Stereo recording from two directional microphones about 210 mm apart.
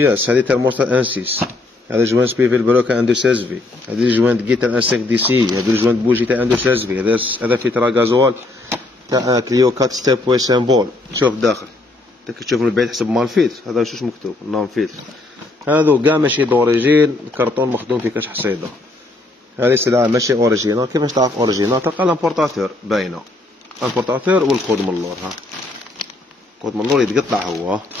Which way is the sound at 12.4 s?
Centre (ahead or behind).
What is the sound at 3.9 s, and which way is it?
Speech, 5° right (ahead or behind).